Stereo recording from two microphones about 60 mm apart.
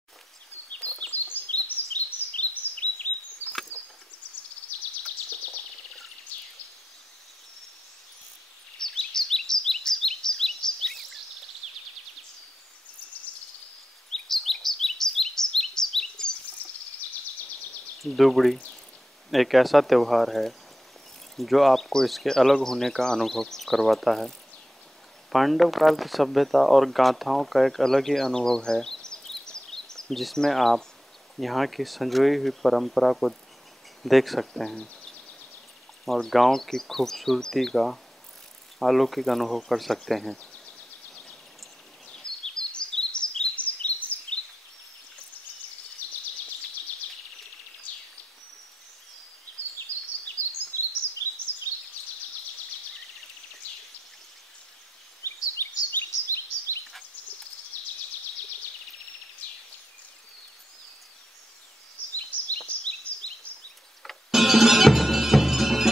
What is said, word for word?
दुबड़ी एक ऐसा त्यौहार है जो आपको इसके अलग होने का अनुभव करवाता है। पांडव काल की सभ्यता और गाथाओं का एक अलग ही अनुभव है, जिसमें आप यहाँ की संजोई हुई परंपरा को देख सकते हैं और गांव की खूबसूरती का अलौकिक अनुभव कर सकते हैं।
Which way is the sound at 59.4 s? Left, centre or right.
Left.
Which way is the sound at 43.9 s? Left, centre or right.
Left.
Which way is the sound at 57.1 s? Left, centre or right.
Left.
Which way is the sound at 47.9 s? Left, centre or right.
Left.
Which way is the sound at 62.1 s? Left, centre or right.
Left.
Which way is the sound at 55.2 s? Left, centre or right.
Left.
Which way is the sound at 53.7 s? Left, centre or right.
Left.